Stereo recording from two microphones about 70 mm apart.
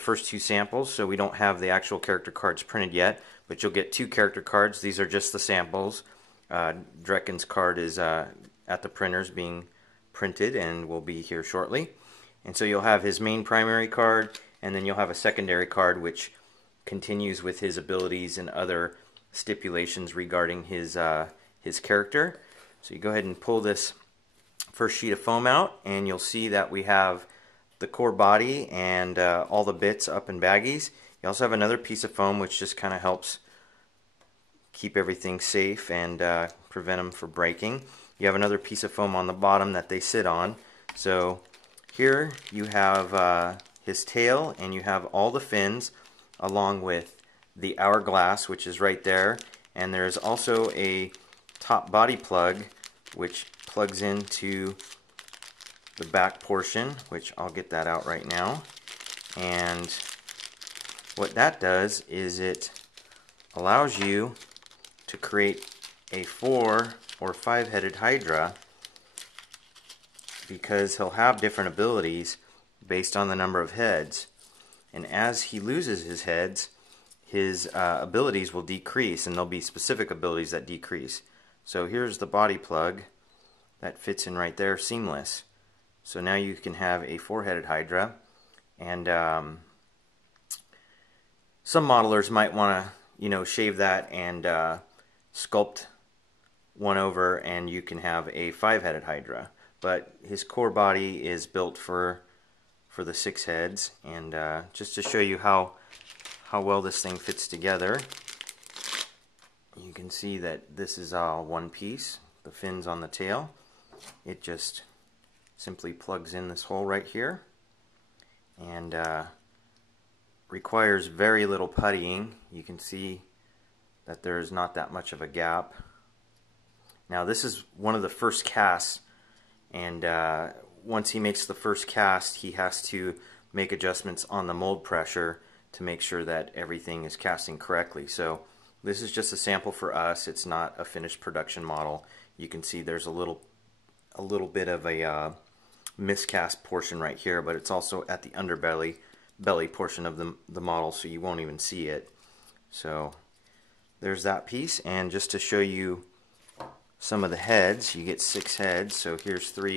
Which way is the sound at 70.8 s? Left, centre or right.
Left.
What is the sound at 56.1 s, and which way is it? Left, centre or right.
Speech, left.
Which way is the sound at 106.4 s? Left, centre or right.
Left.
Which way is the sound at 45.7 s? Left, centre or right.
Left.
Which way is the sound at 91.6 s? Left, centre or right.
Left.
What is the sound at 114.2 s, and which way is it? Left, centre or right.
Speech, left.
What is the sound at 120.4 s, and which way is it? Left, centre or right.
Speech, left.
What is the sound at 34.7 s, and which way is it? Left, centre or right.
Speech, left.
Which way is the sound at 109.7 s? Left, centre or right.
Left.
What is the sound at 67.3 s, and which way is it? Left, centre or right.
Speech, left.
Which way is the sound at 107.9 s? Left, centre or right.
Centre.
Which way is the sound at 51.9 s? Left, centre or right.
Left.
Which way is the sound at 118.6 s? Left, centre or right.
Left.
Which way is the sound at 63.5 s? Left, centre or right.
Left.